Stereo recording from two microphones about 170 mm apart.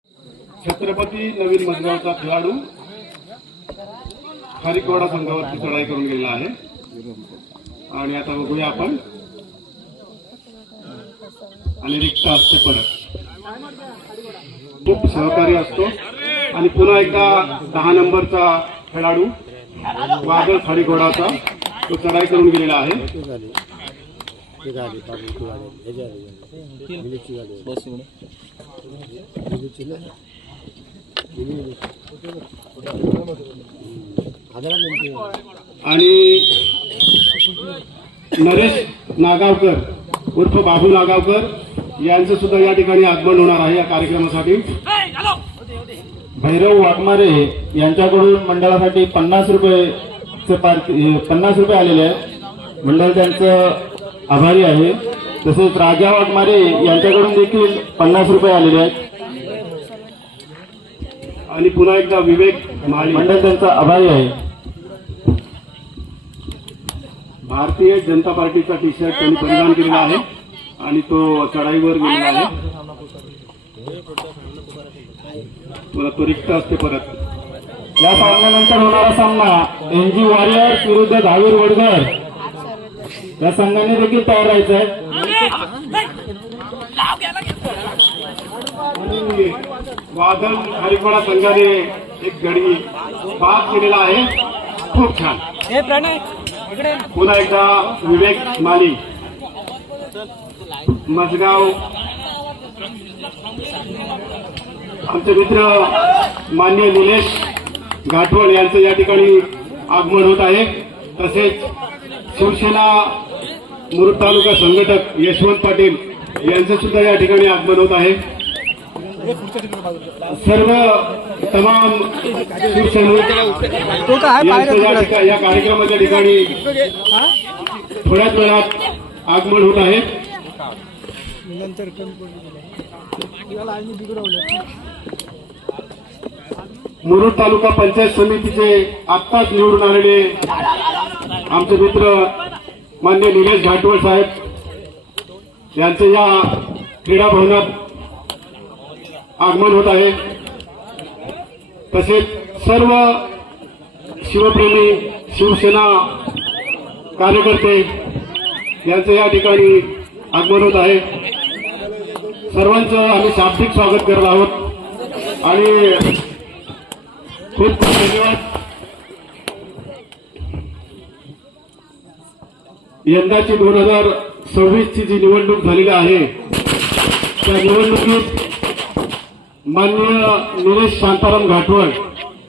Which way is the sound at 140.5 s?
10° right (ahead or behind).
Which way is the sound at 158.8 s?
35° right (ahead or behind).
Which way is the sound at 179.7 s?
30° right (ahead or behind).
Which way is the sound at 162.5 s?
35° right (ahead or behind).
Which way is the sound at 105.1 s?
30° right (ahead or behind).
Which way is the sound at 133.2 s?
30° left (ahead or behind).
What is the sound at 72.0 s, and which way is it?
Speech, 10° left (ahead or behind).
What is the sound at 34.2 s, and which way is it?
Rowboat, 45° right (ahead or behind).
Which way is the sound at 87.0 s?
10° left (ahead or behind).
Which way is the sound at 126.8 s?
65° left (ahead or behind).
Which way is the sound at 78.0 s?
30° right (ahead or behind).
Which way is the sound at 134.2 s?
20° left (ahead or behind).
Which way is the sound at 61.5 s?
35° right (ahead or behind).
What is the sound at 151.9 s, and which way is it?
A man's voice, 35° right (ahead or behind).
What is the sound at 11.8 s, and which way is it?
Speech, 45° right (ahead or behind).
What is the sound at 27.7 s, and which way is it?
Speech, 35° right (ahead or behind).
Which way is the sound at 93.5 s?
35° right (ahead or behind).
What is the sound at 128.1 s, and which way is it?
A man's voice, 40° right (ahead or behind).